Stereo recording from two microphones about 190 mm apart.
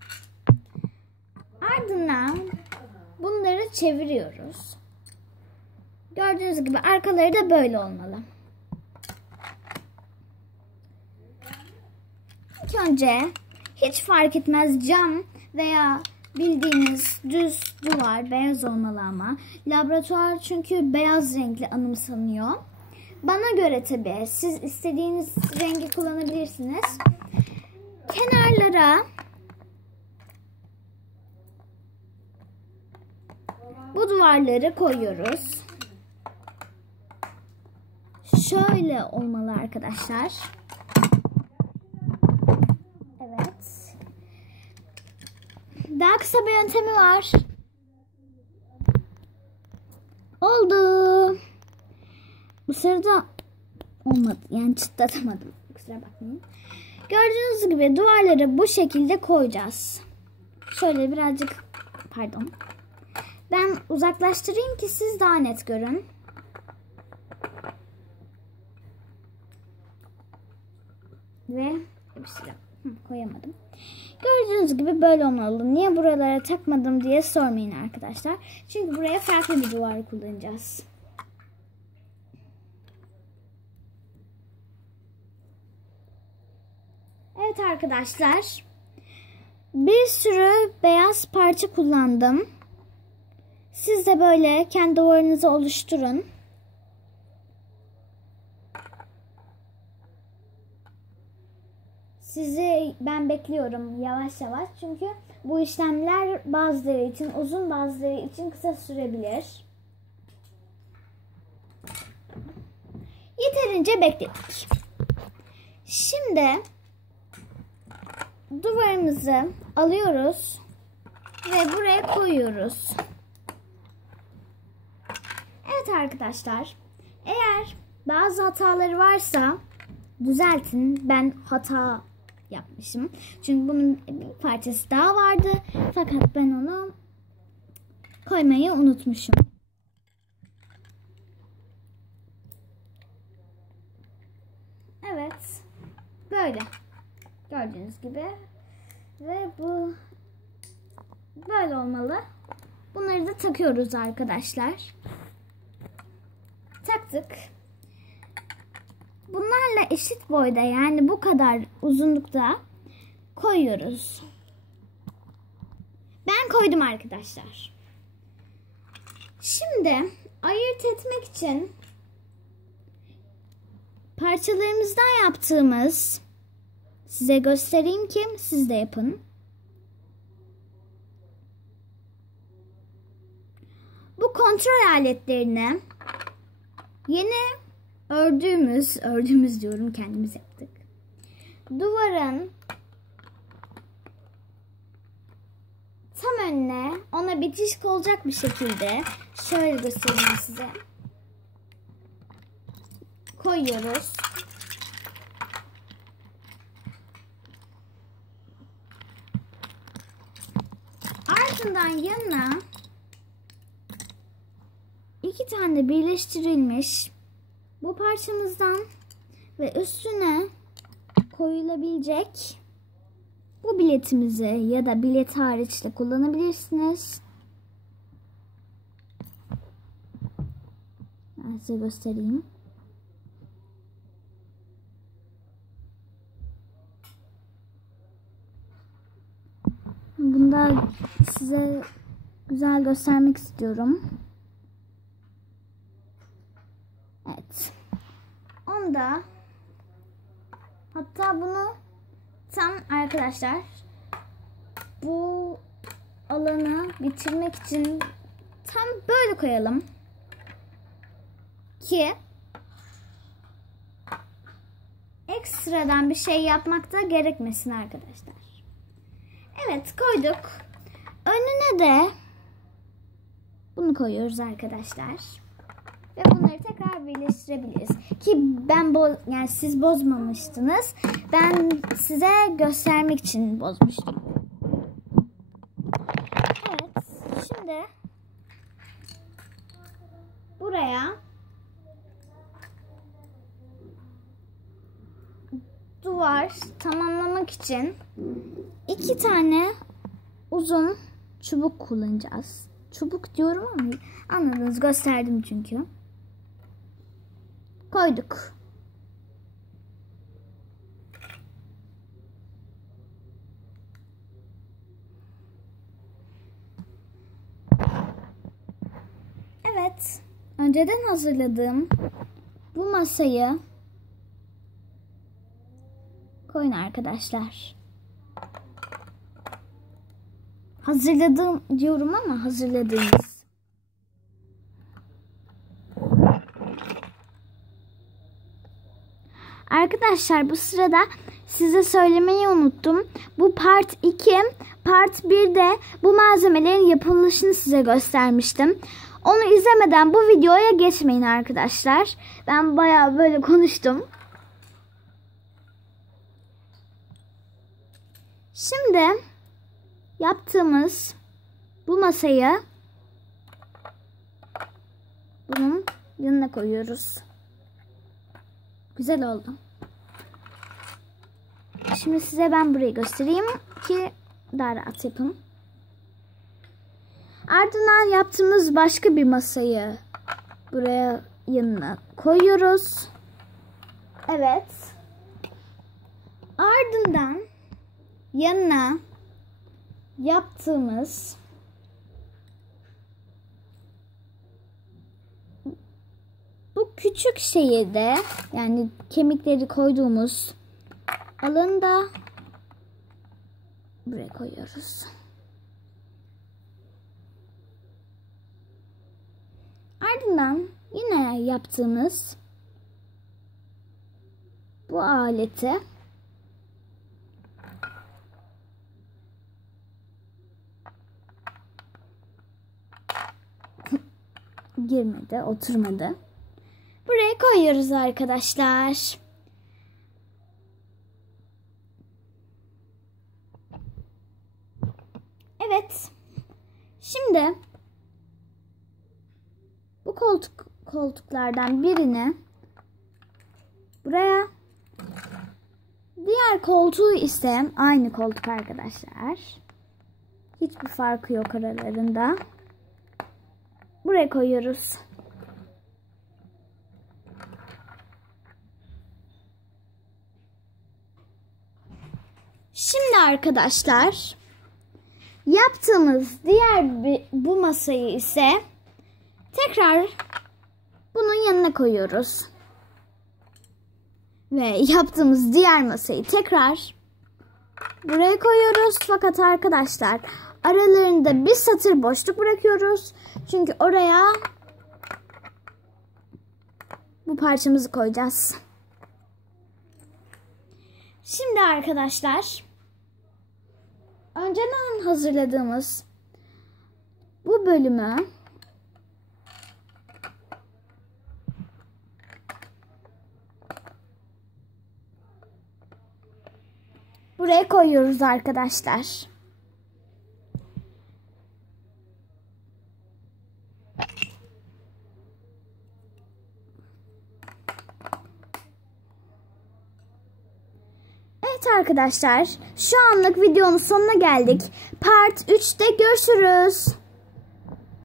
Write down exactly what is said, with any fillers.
Ardından bunları çeviriyoruz. Gördüğünüz gibi arkaları da böyle olmalı. İlk önce hiç fark etmez cam veya bildiğiniz düz duvar, beyaz olmalı ama. Laboratuvar çünkü beyaz renkli anımsanıyor. Bana göre tabii siz istediğiniz rengi kullanabilirsiniz. Kenarlara bu duvarları koyuyoruz. Şöyle olmalı arkadaşlar. Evet. Daha kısa bir yöntemi var. Oldu. Bu sırada olmadı. Yani çıtlatamadım. Kusura bakmayın. Gördüğünüz gibi duvarları bu şekilde koyacağız. Şöyle birazcık pardon. Ben uzaklaştırayım ki siz daha net görün. Ve bir şey koyamadım. Gördüğünüz gibi böyle olmalı. Niye buralara takmadım diye sormayın arkadaşlar. Çünkü buraya farklı bir duvar kullanacağız. Evet arkadaşlar. Bir sürü beyaz parça kullandım. Siz de böyle kendi duvarınızı oluşturun. Sizi ben bekliyorum yavaş yavaş. Çünkü bu işlemler bazıları için uzun, bazıları için kısa sürebilir. Yeterince bekledik. Şimdi duvarımızı alıyoruz ve buraya koyuyoruz. Evet arkadaşlar, eğer bazı hataları varsa düzeltin. Ben hata yapmışım. Çünkü bunun bir parçası daha vardı. Fakat ben onu koymayı unutmuşum. Evet. Böyle. Gördüğünüz gibi. Ve bu böyle olmalı. Bunları da takıyoruz arkadaşlar. Taktık. Bunlarla eşit boyda, yani bu kadar uzunlukta koyuyoruz. Ben koydum arkadaşlar. Şimdi ayırt etmek için parçalarımızdan yaptığımız, size göstereyim ki siz de yapın. Bu kontrol aletlerini yeni ördüğümüz, ördüğümüz diyorum, kendimiz yaptık. Duvarın tam önüne, ona bitişik olacak bir şekilde şöyle göstereyim size. Koyuyoruz. Ardından yanına iki tane birleştirilmiş bu parçamızdan ve üstüne koyulabilecek bu biletimizi ya da bilet hariç de kullanabilirsiniz. Ben size göstereyim. Bunu da size güzel göstermek istiyorum. Evet. Onda hatta bunu tam arkadaşlar bu alanı bitirmek için tam böyle koyalım ki ekstradan bir şey yapmakta gerekmesin arkadaşlar. Evet, koyduk. Önüne de Bunu koyuyoruz arkadaşlar. Ve bunları tekrar birleştirebiliriz. Ki ben boz, yani siz bozmamıştınız. Ben size göstermek için bozmuştum. Evet. Şimdi buraya duvar tamamlamak için iki tane uzun çubuk kullanacağız. Çubuk diyorum ama anladınız, gösterdim çünkü. Koyduk. Evet. Önceden hazırladığım bu masayı koyun arkadaşlar. Hazırladığım diyorum ama hazırladığımız. Arkadaşlar bu sırada size söylemeyi unuttum. Bu part iki, part birde bu malzemelerin yapılışını size göstermiştim. Onu izlemeden bu videoya geçmeyin arkadaşlar. Ben bayağı böyle konuştum. Şimdi yaptığımız bu masayı bunun yanına koyuyoruz. Güzel oldu. Şimdi size ben burayı göstereyim ki daha rahat yapın. Ardından yaptığımız başka bir masayı buraya yanına koyuyoruz. Evet. Ardından yanına yaptığımız bu küçük şeyi de, yani kemikleri koyduğumuz alanı da buraya koyuyoruz. Ardından yine yaptığımız bu aleti girmedi, oturmadı. Buraya koyuyoruz arkadaşlar. Evet. Şimdi bu koltuk koltuklardan birini buraya, diğer koltuğu ise aynı koltuk arkadaşlar. Hiçbir farkı yok aralarında. Buraya koyuyoruz. Şimdi arkadaşlar yaptığımız diğer bir, bu masayı ise tekrar bunun yanına koyuyoruz. Ve yaptığımız diğer masayı tekrar buraya koyuyoruz. Fakat arkadaşlar aralarında bir satır boşluk bırakıyoruz. Çünkü oraya bu parçamızı koyacağız. Şimdi arkadaşlar önceden hazırladığımız bu bölümü buraya koyuyoruz arkadaşlar. Evet arkadaşlar, şu anlık videonun sonuna geldik. Part üçte görüşürüz.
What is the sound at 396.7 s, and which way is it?
Speech, 35° left (ahead or behind).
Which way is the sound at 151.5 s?
50° left (ahead or behind).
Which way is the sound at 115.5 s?
35° left (ahead or behind).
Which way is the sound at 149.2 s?
45° left (ahead or behind).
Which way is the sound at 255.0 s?
50° left (ahead or behind).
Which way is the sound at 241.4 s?
25° left (ahead or behind).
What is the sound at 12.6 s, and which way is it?
Speech, 55° left (ahead or behind).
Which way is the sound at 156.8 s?
45° left (ahead or behind).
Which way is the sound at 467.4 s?
35° left (ahead or behind).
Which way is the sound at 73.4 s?
30° left (ahead or behind).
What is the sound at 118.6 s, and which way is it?
Speech, 40° left (ahead or behind).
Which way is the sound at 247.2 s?
20° left (ahead or behind).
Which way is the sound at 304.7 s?
45° left (ahead or behind).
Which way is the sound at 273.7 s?
25° left (ahead or behind).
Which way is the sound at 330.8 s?
35° left (ahead or behind).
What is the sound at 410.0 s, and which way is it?
Speech, 25° left (ahead or behind).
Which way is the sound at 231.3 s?
25° left (ahead or behind).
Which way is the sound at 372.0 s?
5° left (ahead or behind).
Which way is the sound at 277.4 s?
50° left (ahead or behind).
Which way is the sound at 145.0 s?
45° left (ahead or behind).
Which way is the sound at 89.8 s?
40° left (ahead or behind).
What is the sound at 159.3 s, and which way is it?
A child's voice, 45° left (ahead or behind).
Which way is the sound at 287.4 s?
35° left (ahead or behind).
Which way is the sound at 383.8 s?
20° left (ahead or behind).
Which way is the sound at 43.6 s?
55° left (ahead or behind).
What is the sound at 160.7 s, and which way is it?
A woman's voice, 45° left (ahead or behind).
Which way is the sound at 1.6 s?
50° left (ahead or behind).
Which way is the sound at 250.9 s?
55° left (ahead or behind).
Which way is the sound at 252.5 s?
50° left (ahead or behind).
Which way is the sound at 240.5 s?
25° left (ahead or behind).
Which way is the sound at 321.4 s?
45° left (ahead or behind).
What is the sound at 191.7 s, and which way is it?
A woman's voice, 50° left (ahead or behind).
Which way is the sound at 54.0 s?
30° left (ahead or behind).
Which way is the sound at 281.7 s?
50° left (ahead or behind).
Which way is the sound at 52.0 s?
35° left (ahead or behind).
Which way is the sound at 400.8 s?
15° left (ahead or behind).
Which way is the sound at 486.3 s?
30° left (ahead or behind).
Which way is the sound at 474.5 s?
25° left (ahead or behind).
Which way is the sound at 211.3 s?
45° left (ahead or behind).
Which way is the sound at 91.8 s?
40° left (ahead or behind).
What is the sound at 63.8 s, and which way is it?
Speech, 45° left (ahead or behind).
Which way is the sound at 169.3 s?
45° left (ahead or behind).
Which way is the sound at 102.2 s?
40° left (ahead or behind).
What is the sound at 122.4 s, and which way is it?
Speech, 50° left (ahead or behind).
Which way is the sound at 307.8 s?
20° left (ahead or behind).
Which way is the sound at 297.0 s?
50° left (ahead or behind).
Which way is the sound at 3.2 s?
50° left (ahead or behind).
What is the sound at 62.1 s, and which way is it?
Speech, 45° left (ahead or behind).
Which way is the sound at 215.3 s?
30° left (ahead or behind).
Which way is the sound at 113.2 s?
40° left (ahead or behind).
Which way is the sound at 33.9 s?
45° left (ahead or behind).